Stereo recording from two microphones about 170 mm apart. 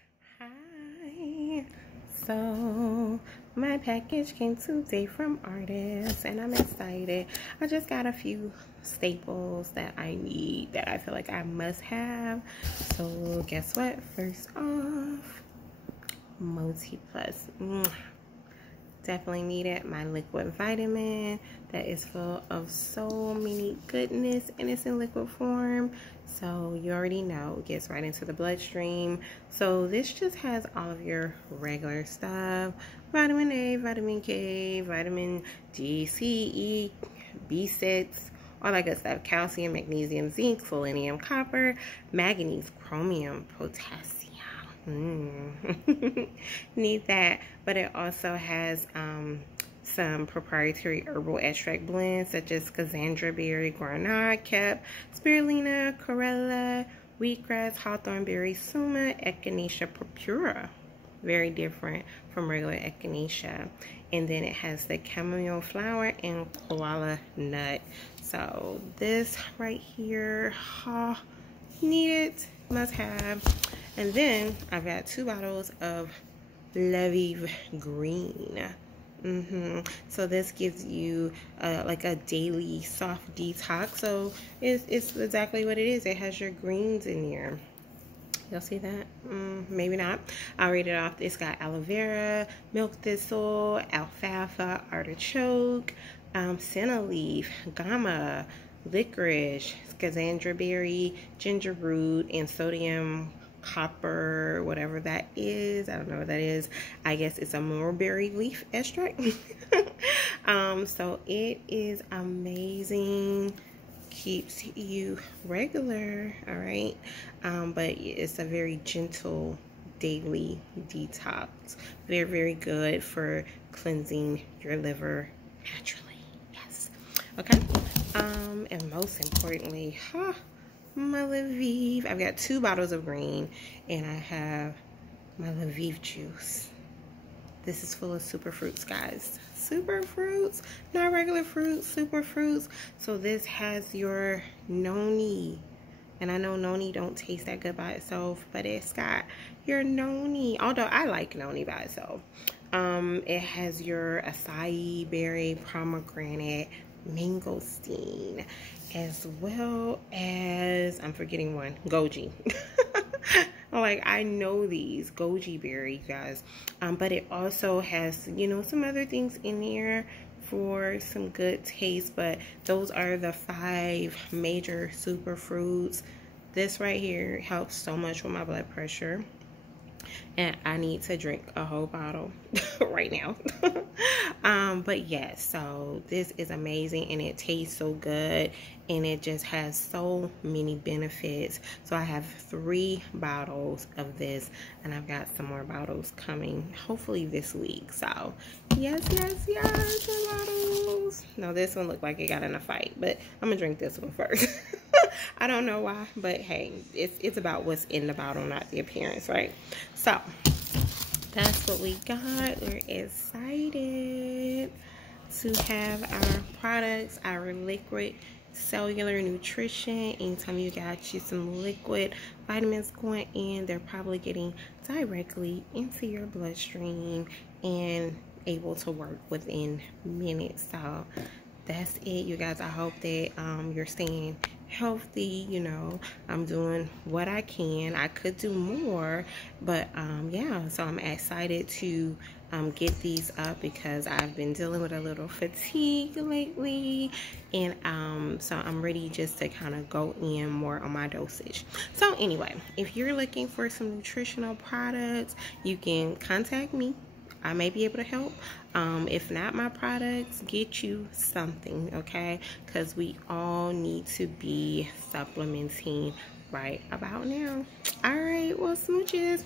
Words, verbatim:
Hi. So my package came today from Artist and I'm excited. I just got a few staples that I need, that I feel like I must have. So guess what? First off, Multi Plus. Mwah. Definitely needed my liquid vitamin that is full of so many goodness and it's in liquid form. So you already know, it gets right into the bloodstream. So this just has all of your regular stuff: vitamin A, vitamin K, vitamin D, C, E, B six, all that good stuff. Calcium, magnesium, zinc, selenium, copper, manganese, chromium, potassium. Mm. Need that. But it also has um, some proprietary herbal extract blends such as Cassandra berry, granada, kep, spirulina, chlorella, wheatgrass, hawthorn berry, suma, echinacea purpura. Very different from regular echinacea. And then it has the chamomile flower and koala nut. So this right here, oh, need it, must have. And then I've got two bottles of Levive Green. Mm-hmm. So this gives you uh, like a daily soft detox. So it's, it's exactly what it is. It has your greens in here. Y'all see that? Mm, maybe not. I'll read it off. It's got aloe vera, milk thistle, alfalfa, artichoke, um, senna leaf, gama, licorice, Cassandra berry, ginger root, and sodium copper, whatever that is. I don't know what that is. I guess it's a mulberry leaf extract. um, so it is amazing. Keeps you regular, all right? Um, but it's a very gentle daily detox. Very, very good for cleansing your liver naturally. Yes. Okay. Um, and most importantly, huh? my Levive. I've got two bottles of green and I have my Levive juice. This is full of super fruits, guys. Super fruits, not regular fruits, super fruits. So this has your noni. And I know noni don't taste that good by itself, but it's got your noni. Although I like noni by itself. Um, it has your acai berry, pomegranate, mangosteen, as well as, I'm forgetting one, goji. Like, I know these, goji berry, guys. Um, but it also has, you know, some other things in here for some good taste. But those are the five major super fruits. This right here helps so much with my blood pressure. And I need to drink a whole bottle right now. um, but yes, so this is amazing and it tastes so good and it just has so many benefits. So I have three bottles of this and I've got some more bottles coming hopefully this week. So yes, yes, yes, more bottles. No, this one looked like it got in a fight, but I'm gonna drink this one first. I don't know why, but hey, it's, it's about what's in the bottle, not the appearance, right? So that's what we got. We're excited to have our products, our liquid cellular nutrition. Anytime you got you some liquid vitamins going in, they're probably getting directly into your bloodstream and able to work within minutes. So that's it, you guys. I hope that um, you're staying healthy. You know, I'm doing what I can. I could do more, but um, yeah, so I'm excited to um, get these up because I've been dealing with a little fatigue lately, and um, so I'm ready just to kind of go in more on my dosage. So anyway, if you're looking for some nutritional products, you can contact me. I may be able to help. Um, if not my products, get you something, okay? Because we all need to be supplementing right about now. All right, well, smooches.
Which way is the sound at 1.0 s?
10° left (ahead or behind).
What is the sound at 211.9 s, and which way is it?
Speech, centre (ahead or behind).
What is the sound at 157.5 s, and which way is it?
Speech, centre (ahead or behind).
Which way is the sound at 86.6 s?
10° right (ahead or behind).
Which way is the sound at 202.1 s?
Centre (ahead or behind).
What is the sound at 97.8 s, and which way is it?
Speech, 10° right (ahead or behind).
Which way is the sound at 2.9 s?
10° right (ahead or behind).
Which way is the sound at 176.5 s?
Centre (ahead or behind).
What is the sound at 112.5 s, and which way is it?
Mantra, centre (ahead or behind).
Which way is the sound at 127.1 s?
5° left (ahead or behind).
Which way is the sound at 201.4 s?
Centre (ahead or behind).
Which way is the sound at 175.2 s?
15° right (ahead or behind).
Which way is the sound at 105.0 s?
Centre (ahead or behind).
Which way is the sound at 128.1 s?
Centre (ahead or behind).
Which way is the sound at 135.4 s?
Centre (ahead or behind).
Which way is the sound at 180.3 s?
Centre (ahead or behind).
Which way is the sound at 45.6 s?
10° left (ahead or behind).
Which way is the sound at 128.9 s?
10° left (ahead or behind).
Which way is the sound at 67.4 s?
Centre (ahead or behind).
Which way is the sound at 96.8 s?
5° right (ahead or behind).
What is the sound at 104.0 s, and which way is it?
Speech, 15° right (ahead or behind).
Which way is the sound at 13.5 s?
Centre (ahead or behind).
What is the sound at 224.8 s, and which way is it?
A woman's voice, 5° left (ahead or behind).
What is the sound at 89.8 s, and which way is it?
Speech, centre (ahead or behind).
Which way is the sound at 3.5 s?
5° left (ahead or behind).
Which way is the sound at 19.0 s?
5° left (ahead or behind).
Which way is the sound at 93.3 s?
15° right (ahead or behind).